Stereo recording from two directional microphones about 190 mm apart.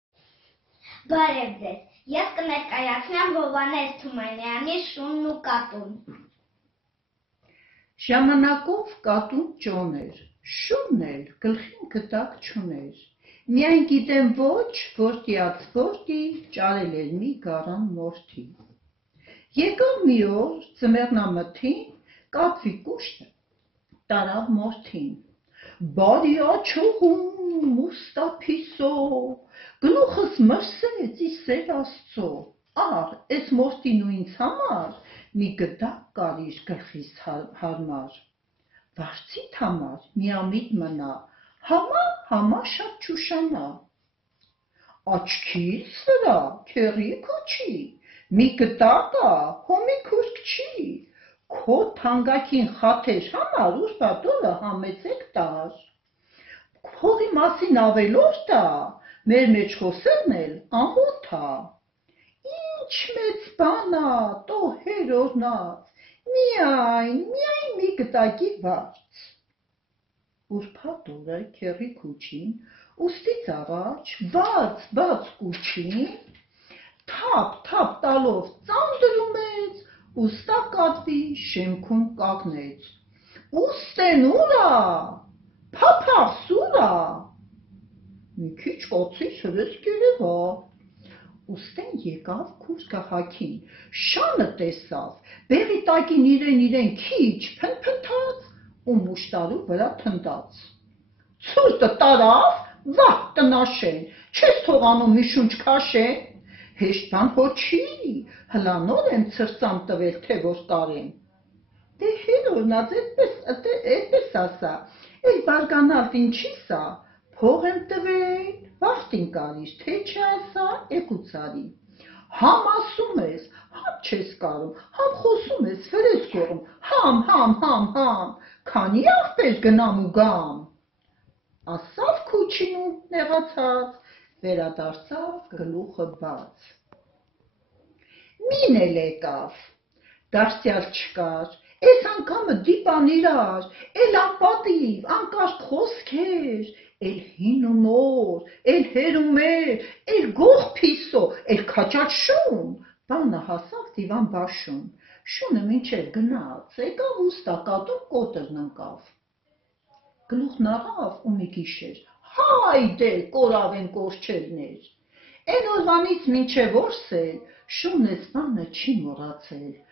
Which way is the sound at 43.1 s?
Centre (ahead or behind).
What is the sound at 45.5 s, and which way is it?
Speech, centre (ahead or behind).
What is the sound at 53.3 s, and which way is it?
Speech, centre (ahead or behind).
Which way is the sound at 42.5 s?
Centre (ahead or behind).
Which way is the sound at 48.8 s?
Centre (ahead or behind).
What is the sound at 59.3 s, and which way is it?
Speech, centre (ahead or behind).